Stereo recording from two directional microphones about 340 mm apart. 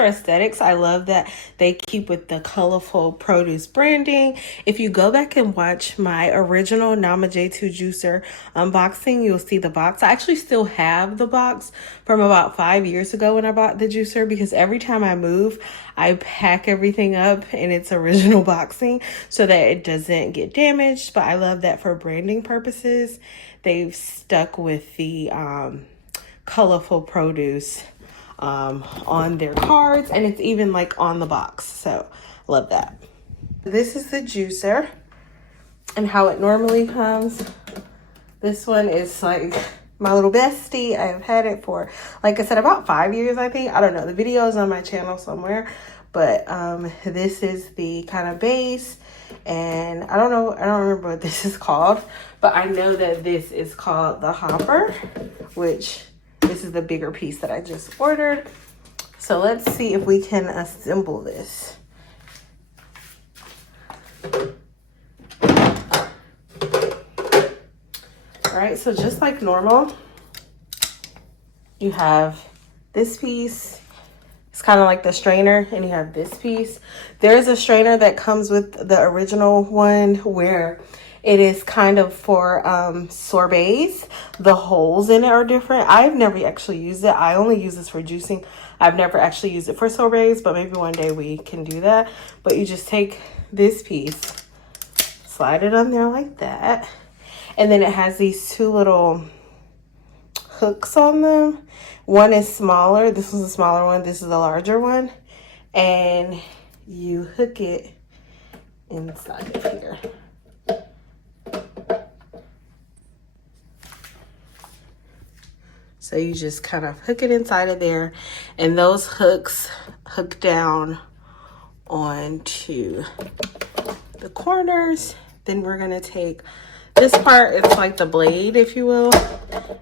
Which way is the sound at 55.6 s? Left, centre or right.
Centre.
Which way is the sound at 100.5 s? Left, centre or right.
Centre.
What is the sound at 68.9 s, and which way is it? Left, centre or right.
Speech, left.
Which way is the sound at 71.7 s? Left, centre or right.
Centre.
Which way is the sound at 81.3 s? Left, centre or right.
Centre.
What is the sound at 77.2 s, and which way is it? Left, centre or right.
Speech, centre.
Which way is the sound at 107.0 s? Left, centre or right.
Left.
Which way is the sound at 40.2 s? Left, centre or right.
Centre.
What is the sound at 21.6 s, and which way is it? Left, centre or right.
Speech, centre.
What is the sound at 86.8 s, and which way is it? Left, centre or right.
Speech, centre.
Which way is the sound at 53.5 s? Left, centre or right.
Left.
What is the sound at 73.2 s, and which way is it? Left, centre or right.
Speech, left.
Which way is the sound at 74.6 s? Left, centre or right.
Centre.